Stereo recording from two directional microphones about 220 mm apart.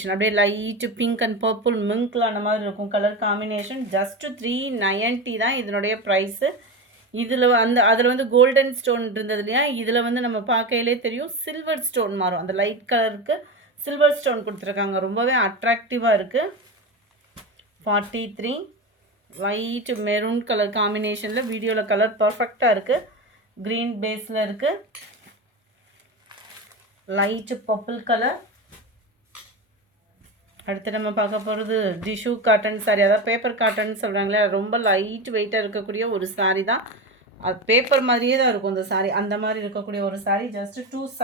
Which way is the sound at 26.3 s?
20° right (ahead or behind).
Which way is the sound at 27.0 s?
60° right (ahead or behind).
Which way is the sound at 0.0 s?
60° right (ahead or behind).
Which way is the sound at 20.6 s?
55° right (ahead or behind).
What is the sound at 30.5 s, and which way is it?
Speech, 60° right (ahead or behind).